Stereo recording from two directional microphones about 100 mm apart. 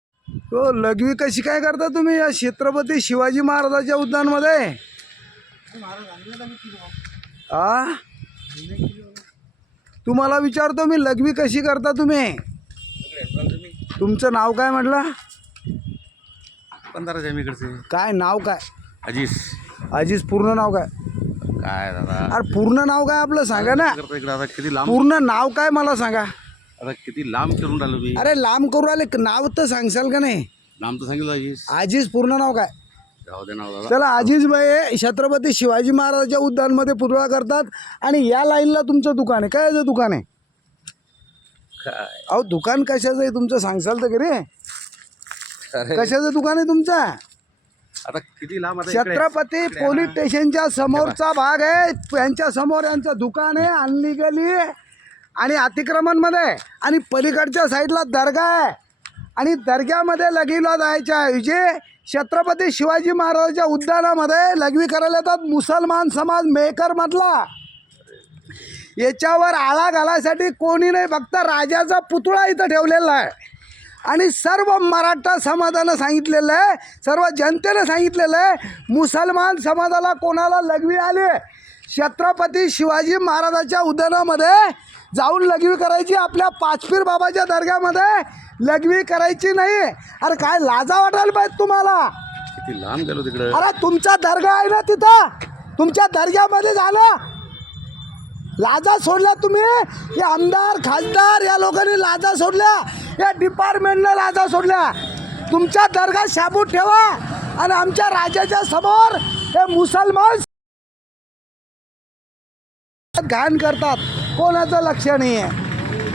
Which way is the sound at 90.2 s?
30° left (ahead or behind).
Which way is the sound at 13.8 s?
10° left (ahead or behind).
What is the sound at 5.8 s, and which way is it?
Speech, 20° right (ahead or behind).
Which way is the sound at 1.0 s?
Centre (ahead or behind).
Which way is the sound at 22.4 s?
40° left (ahead or behind).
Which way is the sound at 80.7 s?
30° right (ahead or behind).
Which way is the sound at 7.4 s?
20° right (ahead or behind).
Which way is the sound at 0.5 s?
15° right (ahead or behind).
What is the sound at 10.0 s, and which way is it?
Speech, 5° right (ahead or behind).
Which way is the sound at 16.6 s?
25° left (ahead or behind).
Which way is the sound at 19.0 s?
20° left (ahead or behind).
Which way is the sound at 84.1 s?
25° left (ahead or behind).